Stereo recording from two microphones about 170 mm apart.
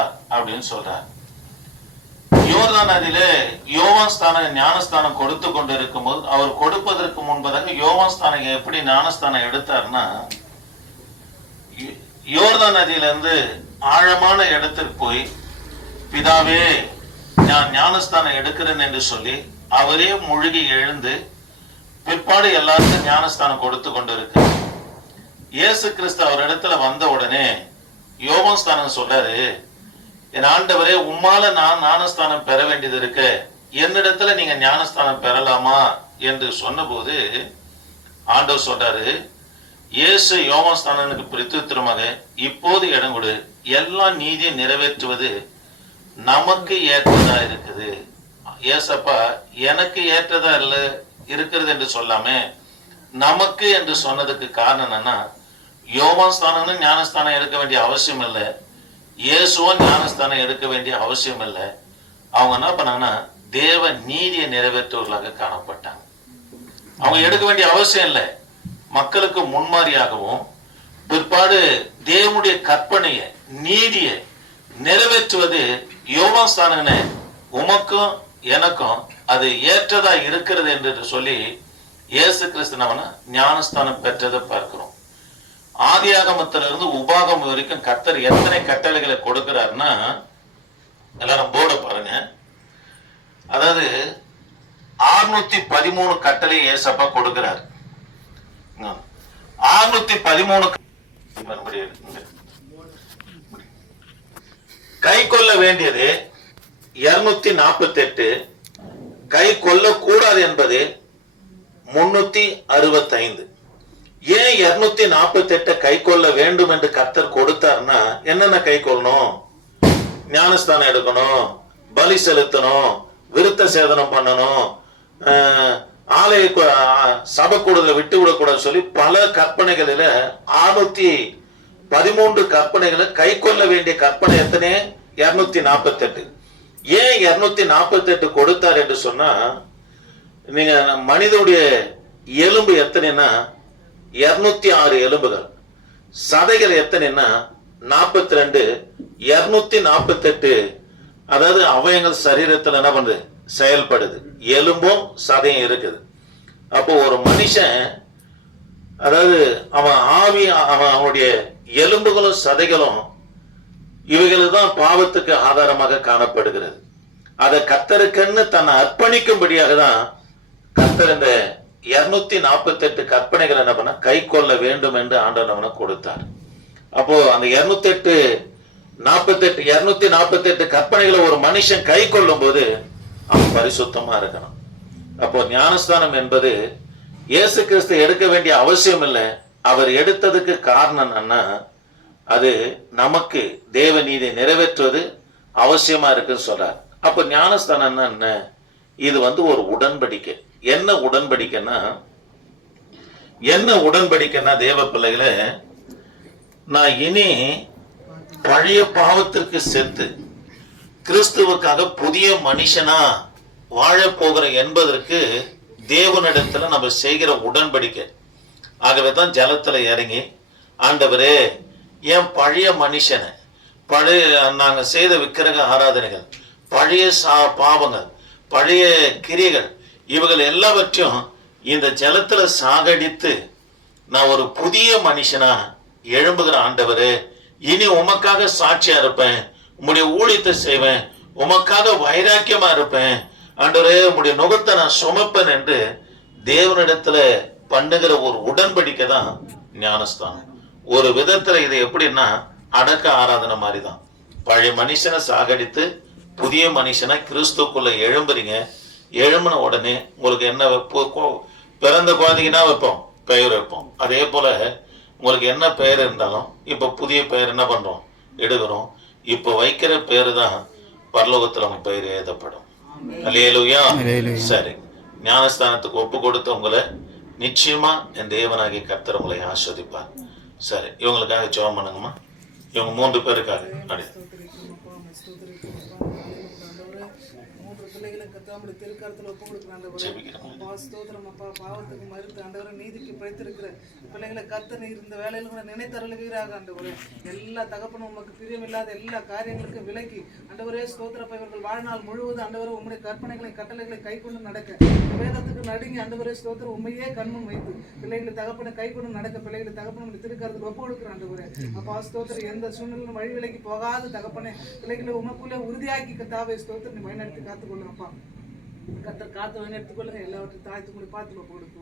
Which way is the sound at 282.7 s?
45° right (ahead or behind).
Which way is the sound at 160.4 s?
90° right.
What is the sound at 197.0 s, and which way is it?
A man's voice, 90° right.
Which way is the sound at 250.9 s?
45° right (ahead or behind).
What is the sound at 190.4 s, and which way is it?
A man's voice, 90° right.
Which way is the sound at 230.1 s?
45° right (ahead or behind).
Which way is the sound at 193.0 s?
90° right.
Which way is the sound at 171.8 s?
90° right.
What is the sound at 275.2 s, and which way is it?
Speech, 40° right (ahead or behind).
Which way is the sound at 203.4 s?
75° right (ahead or behind).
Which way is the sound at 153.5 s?
80° right.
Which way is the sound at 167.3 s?
90° right.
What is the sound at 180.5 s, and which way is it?
Speech, 85° right.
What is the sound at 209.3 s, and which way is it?
A man's voice, 60° right (ahead or behind).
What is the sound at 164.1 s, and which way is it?
Speech, 90° right.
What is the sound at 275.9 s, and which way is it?
Speech, 40° right (ahead or behind).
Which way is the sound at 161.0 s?
90° right.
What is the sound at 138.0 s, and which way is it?
Speech, 75° right (ahead or behind).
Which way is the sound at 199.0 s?
85° right.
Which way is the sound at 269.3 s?
40° right (ahead or behind).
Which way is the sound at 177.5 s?
40° right (ahead or behind).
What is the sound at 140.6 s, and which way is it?
A man's voice, 80° right.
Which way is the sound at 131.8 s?
75° right (ahead or behind).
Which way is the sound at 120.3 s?
85° right.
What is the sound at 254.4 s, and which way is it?
Speech, 50° right (ahead or behind).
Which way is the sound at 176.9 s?
85° right.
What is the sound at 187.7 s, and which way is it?
A man's voice, 85° right.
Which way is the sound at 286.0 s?
65° left (ahead or behind).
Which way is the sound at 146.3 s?
75° right (ahead or behind).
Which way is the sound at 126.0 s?
90° right.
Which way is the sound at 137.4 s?
75° right (ahead or behind).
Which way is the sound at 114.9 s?
80° right.